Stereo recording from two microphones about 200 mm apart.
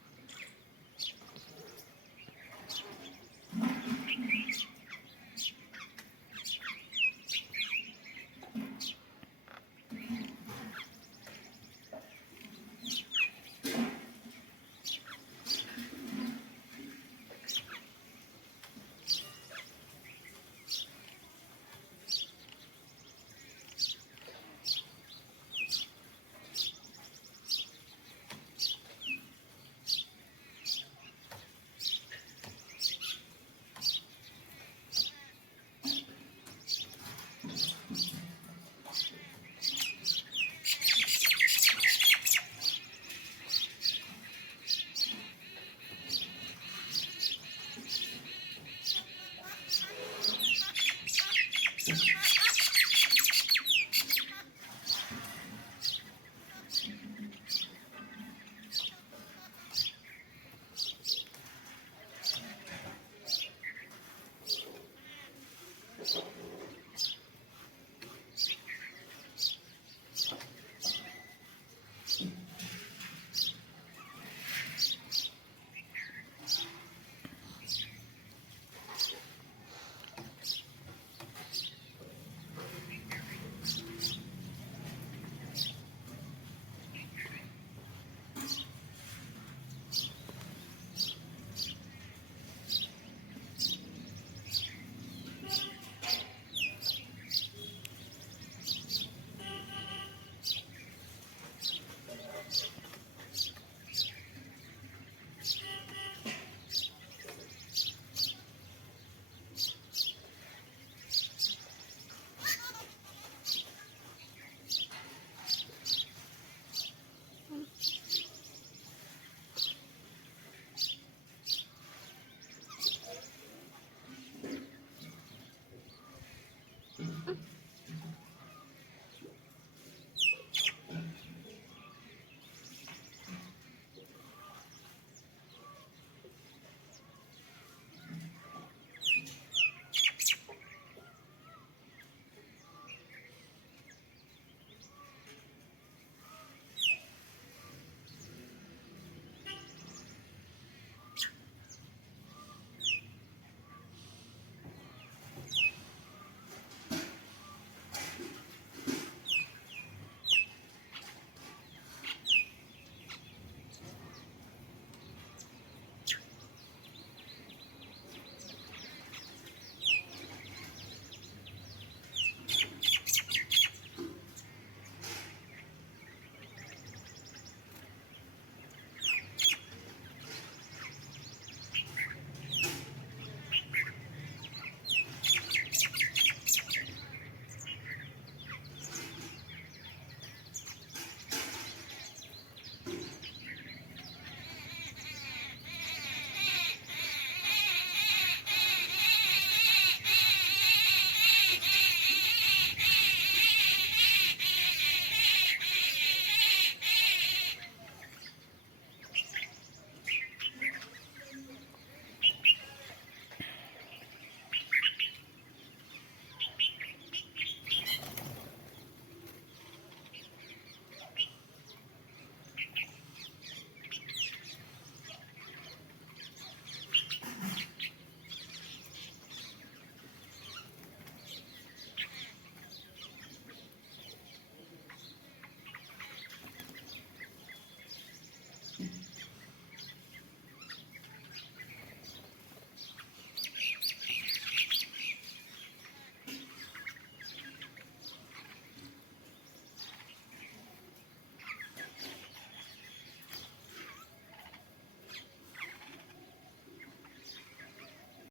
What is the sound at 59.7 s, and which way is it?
Bird, 20° left (ahead or behind).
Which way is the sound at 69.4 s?
20° left (ahead or behind).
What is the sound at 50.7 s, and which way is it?
Bird, 5° left (ahead or behind).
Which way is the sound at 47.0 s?
20° left (ahead or behind).